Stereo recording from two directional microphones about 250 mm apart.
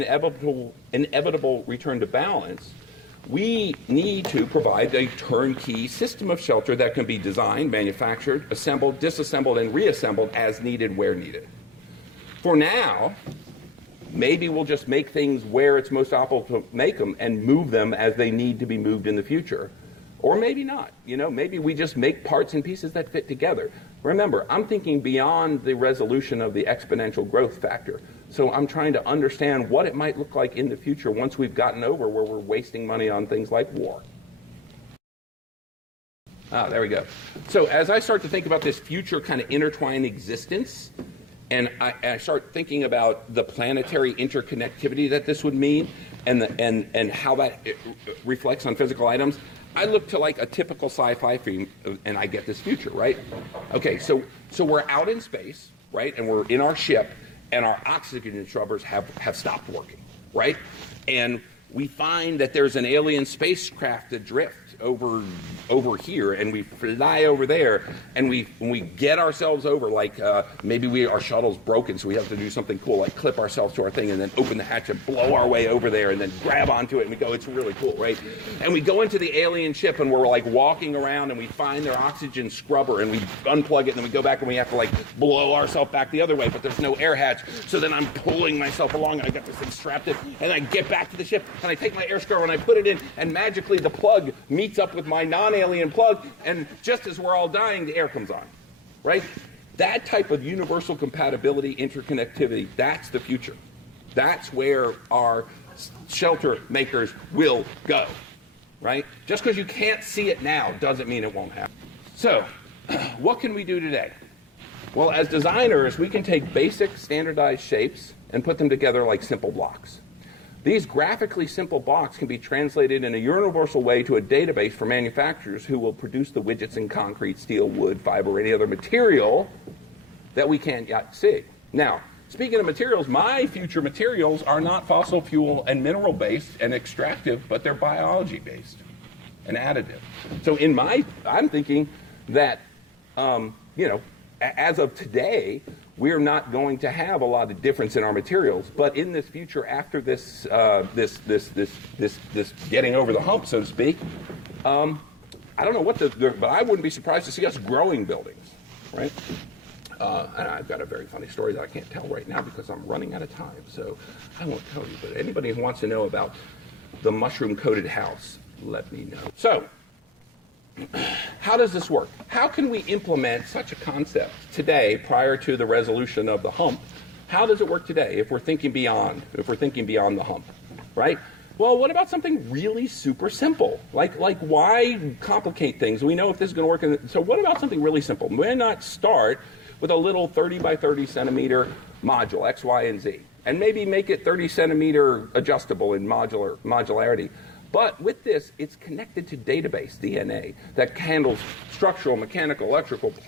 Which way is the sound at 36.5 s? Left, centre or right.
Left.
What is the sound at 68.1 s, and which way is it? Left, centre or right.
A man's voice, left.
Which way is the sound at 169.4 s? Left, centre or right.
Left.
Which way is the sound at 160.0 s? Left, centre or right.
Left.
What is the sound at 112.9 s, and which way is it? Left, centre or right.
Speech, left.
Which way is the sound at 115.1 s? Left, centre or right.
Left.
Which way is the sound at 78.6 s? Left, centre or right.
Left.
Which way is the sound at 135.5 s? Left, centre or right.
Left.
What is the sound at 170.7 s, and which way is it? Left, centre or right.
Speech, left.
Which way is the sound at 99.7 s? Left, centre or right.
Left.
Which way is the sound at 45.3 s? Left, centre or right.
Left.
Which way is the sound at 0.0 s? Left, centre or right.
Left.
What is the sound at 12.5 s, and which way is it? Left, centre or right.
Speech, left.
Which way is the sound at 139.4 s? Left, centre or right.
Left.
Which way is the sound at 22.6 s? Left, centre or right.
Left.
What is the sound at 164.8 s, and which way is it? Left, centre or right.
Speech, left.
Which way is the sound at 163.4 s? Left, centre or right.
Left.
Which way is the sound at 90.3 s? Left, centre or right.
Left.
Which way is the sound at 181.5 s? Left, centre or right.
Left.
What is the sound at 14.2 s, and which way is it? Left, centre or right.
Speech, left.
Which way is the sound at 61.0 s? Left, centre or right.
Left.